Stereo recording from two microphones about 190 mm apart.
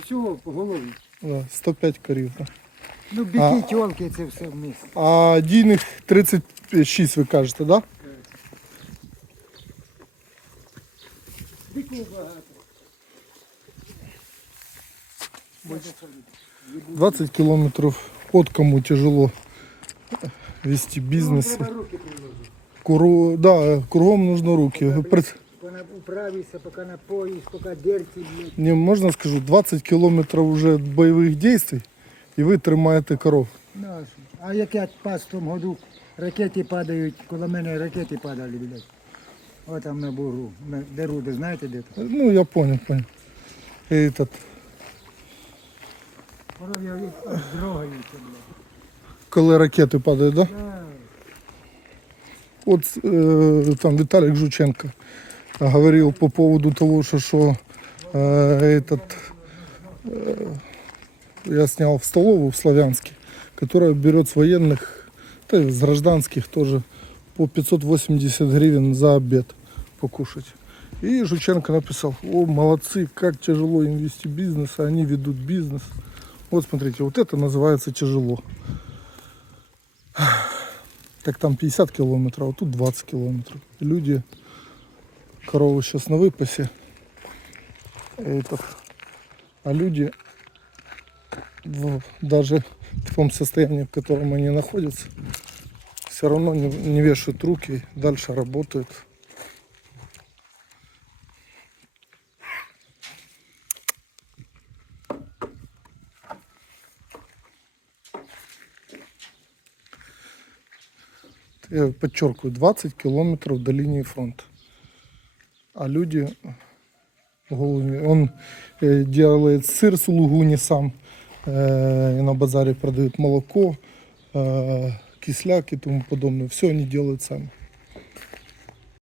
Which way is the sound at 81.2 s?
20° right (ahead or behind).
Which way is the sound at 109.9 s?
60° right (ahead or behind).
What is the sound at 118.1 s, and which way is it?
Speech, 65° right (ahead or behind).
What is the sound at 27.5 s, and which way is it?
Speech, 45° left (ahead or behind).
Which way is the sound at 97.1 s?
90° right.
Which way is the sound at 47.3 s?
15° right (ahead or behind).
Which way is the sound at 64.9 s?
65° right (ahead or behind).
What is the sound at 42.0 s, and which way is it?
Speech, 50° right (ahead or behind).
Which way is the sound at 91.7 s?
30° right (ahead or behind).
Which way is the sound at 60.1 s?
50° right (ahead or behind).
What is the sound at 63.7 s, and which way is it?
Speech, 40° right (ahead or behind).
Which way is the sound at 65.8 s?
35° right (ahead or behind).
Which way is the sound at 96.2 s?
45° right (ahead or behind).